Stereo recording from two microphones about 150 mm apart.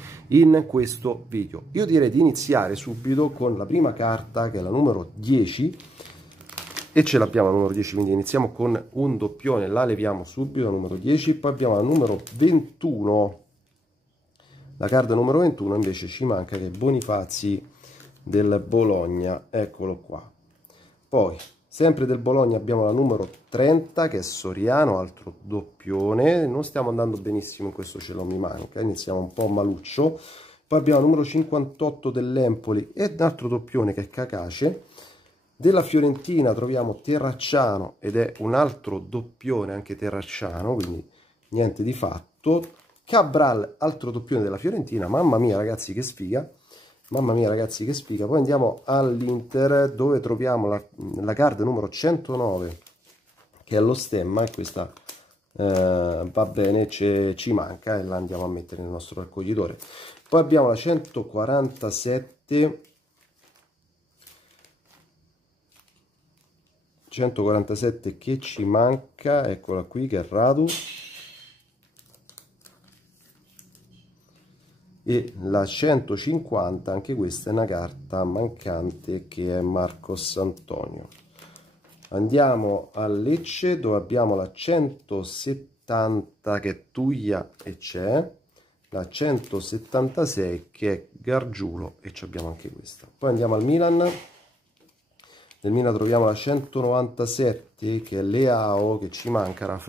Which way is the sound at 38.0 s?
10° left (ahead or behind).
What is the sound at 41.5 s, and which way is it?
Speech, 45° left (ahead or behind).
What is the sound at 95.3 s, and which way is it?
Speech, 35° left (ahead or behind).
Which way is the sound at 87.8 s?
25° left (ahead or behind).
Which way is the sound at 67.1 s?
40° left (ahead or behind).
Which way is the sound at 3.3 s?
45° left (ahead or behind).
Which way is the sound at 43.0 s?
35° left (ahead or behind).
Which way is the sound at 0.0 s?
20° right (ahead or behind).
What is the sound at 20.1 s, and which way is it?
Speech, 40° left (ahead or behind).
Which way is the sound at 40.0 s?
Centre (ahead or behind).